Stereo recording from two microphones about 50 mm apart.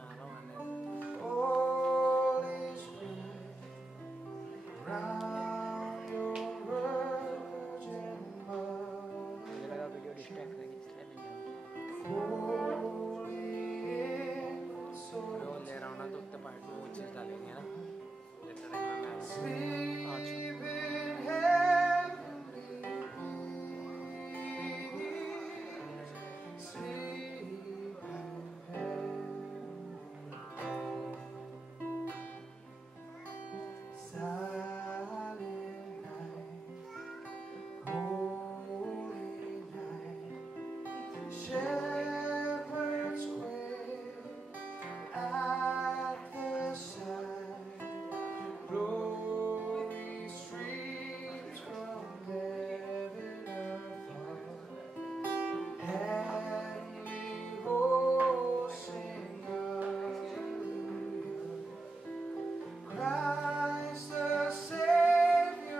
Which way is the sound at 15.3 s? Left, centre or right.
Left.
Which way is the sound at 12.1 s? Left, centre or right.
Centre.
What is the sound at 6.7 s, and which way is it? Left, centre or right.
Music, centre.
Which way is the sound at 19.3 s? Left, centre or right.
Centre.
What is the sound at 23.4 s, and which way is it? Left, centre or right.
Music, left.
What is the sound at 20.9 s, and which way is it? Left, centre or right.
Singing, centre.